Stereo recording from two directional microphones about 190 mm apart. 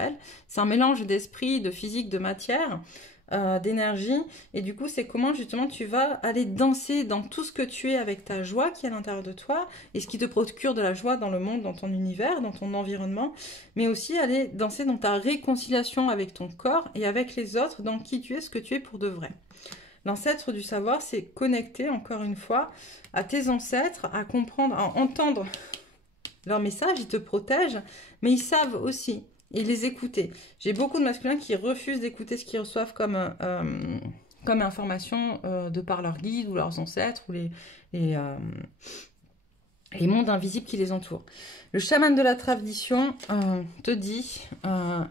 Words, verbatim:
elle. C'est un mélange d'esprit, de physique, de matière, euh, d'énergie. Et du coup, c'est comment justement tu vas aller danser dans tout ce que tu es avec ta joie qui est à l'intérieur de toi et ce qui te procure de la joie dans le monde, dans ton univers, dans ton environnement. Mais aussi aller danser dans ta réconciliation avec ton corps et avec les autres, dans qui tu es, ce que tu es pour de vrai. L'ancêtre du savoir, c'est connecter, encore une fois, à tes ancêtres, à comprendre, à entendre leur message. Ils te protègent, mais ils savent aussi, et les écouter. J'ai beaucoup de masculins qui refusent d'écouter ce qu'ils reçoivent comme, euh, comme information euh, de par leur guide ou leurs ancêtres, ou les, les, euh, les mondes invisibles qui les entourent. Le chaman de la tradition euh, te dit... Euh,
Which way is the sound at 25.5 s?
20° left (ahead or behind).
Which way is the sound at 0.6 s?
35° left (ahead or behind).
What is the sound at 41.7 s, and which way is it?
Speech, 20° left (ahead or behind).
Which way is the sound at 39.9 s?
35° left (ahead or behind).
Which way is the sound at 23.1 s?
40° left (ahead or behind).